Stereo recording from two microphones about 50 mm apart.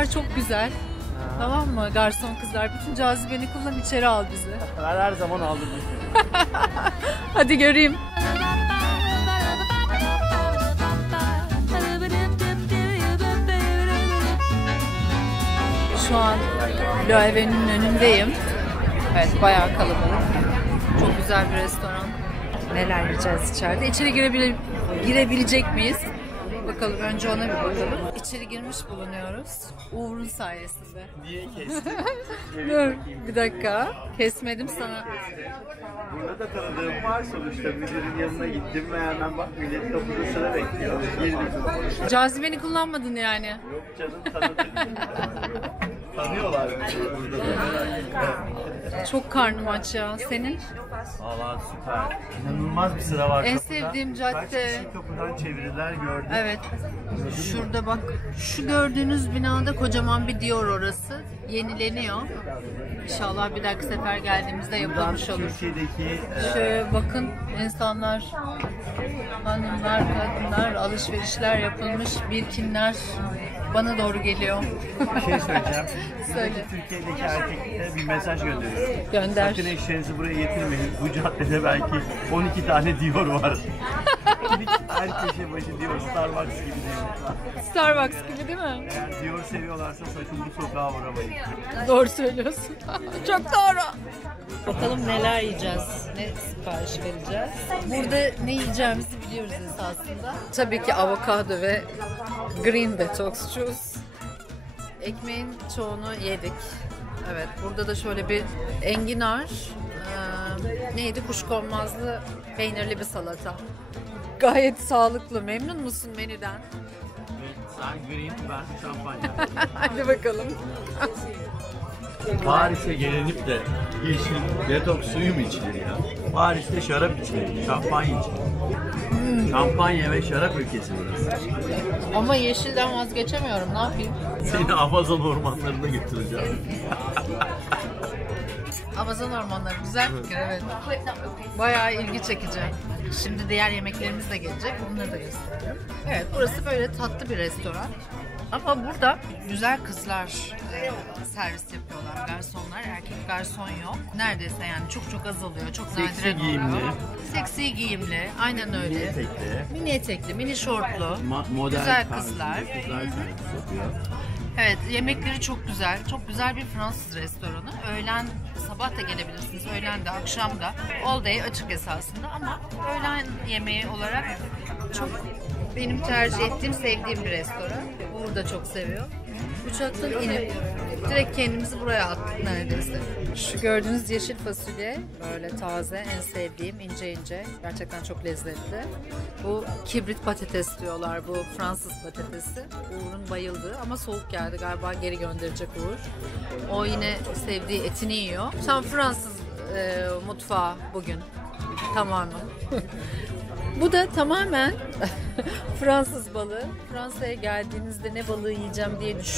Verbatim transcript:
Çok güzel. Ha. Tamam mı garson kızlar? Bütün cazibeni kullan, içeri al bizi. Ben her zaman aldım. Hadi göreyim. Şu an Loewe'nin önündeyim. Evet, bayağı kalabalık. Çok güzel bir restoran. Neler yiyeceğiz içeride? İçeri girebile girebilecek miyiz? Bakalım, önce ona bir bakalım. İçeri girmiş bulunuyoruz. Uğur'un sayesinde. Niye kestin? Dur bir dakika. Kesmedim sana. Burada da tanıdığım var sonuçta. Müdürün yanına gittim ve hemen bak millet kapıda sıra bekliyor. Girdik. Cazibeni kullanmadın yani. Yok canım, tanıdık. Tanıyorlar burada. Çok karnım aç ya. Senin? Valla süper. İnanılmaz bir sıra var. En kapıda sevdiğim cadde. Kaç kişi kapıdan çeviriler gördüm. Evet. Şurada bak. Şu gördüğünüz binada kocaman bir Dior orası. Yenileniyor. İnşallah bir dahaki sefer geldiğimizde yapılmış olur. Türkiye'deki... Şöyle bakın, insanlar, hanımlar, kadınlar, alışverişler yapılmış, birkinler bana doğru geliyor. Bir şey söyleyeceğim. Söyle. Türkiye'deki erkeklere bir mesaj gönderiyorum. Gönder. Sakın eşlerinizi buraya getirmeyin. Bu caddede belki on iki tane Dior var. Her köşe başı Dior, Starbucks gibi değil mi? Starbucks gibi değil mi? Eğer Dior seviyorlarsa sakın bu sokağa uğramayın. Doğru söylüyorsun. Çok doğru. Bakalım neler yiyeceğiz, ne sipariş vereceğiz. Burada ne yiyeceğimizi biliyoruz esasında. Tabii ki avokado ve green detox juice. Ekmeğin çoğunu yedik. Evet, burada da şöyle bir enginar, e, neydi, kuşkonmazlı peynirli bir salata. Gayet sağlıklı. Memnun musun menüden? Sen green, ben şampanya. Hadi bakalım. Paris'e gelinip de yeşil detoks suyu mu içilir ya? Paris'te şarap içilir, şampanya içilir. Hmm. Şampanya ve şarap ülkesi burası. Ama yeşilden vazgeçemiyorum, ne yapayım? Seni Amazon ormanlarına götüreceğim. Amazon ormanları güzel fikir, evet. Bayağı ilgi çekici. Şimdi diğer yemeklerimiz de gelecek, onları da göstereyim. Evet, burası böyle tatlı bir restoran. Ama burada güzel kızlar servis yapıyorlar, garsonlar, erkek garson yok. Neredeyse yani çok çok az oluyor, çok nadiren oluyor. Seksi giyimli, aynen öyle. Mini etekli. Mini etekli, mini şortlu, modern güzel kızlar. Evet, yemekleri çok güzel, çok güzel bir Fransız restoranı. Öğlen, sabah da gelebilirsiniz, öğlen de, akşam da. All day açık esasında ama öğlen yemeği olarak çok benim tercih ettiğim, sevdiğim bir restoran. Uğur da çok seviyor. Uçaktan inip direkt kendimizi buraya attık neredeyse. Şu gördüğünüz yeşil fasulye böyle taze, en sevdiğim, ince ince. Gerçekten çok lezzetli. Bu kibrit patates diyorlar, bu Fransız patatesi. Uğur'un bayıldığı ama soğuk geldi galiba, geri gönderecek Uğur. O yine sevdiği etini yiyor. Tam Fransız e, mutfağı bugün tamamen. Bu da tamamen Fransız balığı. Fransa'ya geldiğinizde ne balığı yiyeceğim diye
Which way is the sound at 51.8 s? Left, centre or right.
Centre.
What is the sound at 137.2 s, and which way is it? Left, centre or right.
Speech, centre.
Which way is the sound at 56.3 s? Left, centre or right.
Left.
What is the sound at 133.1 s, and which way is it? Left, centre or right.
Speech, centre.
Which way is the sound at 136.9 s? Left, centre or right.
Centre.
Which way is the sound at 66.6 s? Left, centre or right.
Left.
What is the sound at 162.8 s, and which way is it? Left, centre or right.
Speech, centre.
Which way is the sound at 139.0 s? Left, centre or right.
Centre.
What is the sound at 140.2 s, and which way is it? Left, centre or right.
Speech, centre.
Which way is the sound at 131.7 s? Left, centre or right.
Centre.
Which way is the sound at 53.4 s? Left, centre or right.
Centre.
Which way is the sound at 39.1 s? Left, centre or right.
Centre.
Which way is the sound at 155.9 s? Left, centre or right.
Centre.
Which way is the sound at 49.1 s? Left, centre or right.
Centre.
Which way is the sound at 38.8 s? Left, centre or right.
Centre.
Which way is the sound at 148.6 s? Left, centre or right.
Left.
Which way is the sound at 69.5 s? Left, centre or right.
Left.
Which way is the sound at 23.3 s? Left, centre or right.
Centre.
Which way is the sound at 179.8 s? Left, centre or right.
Centre.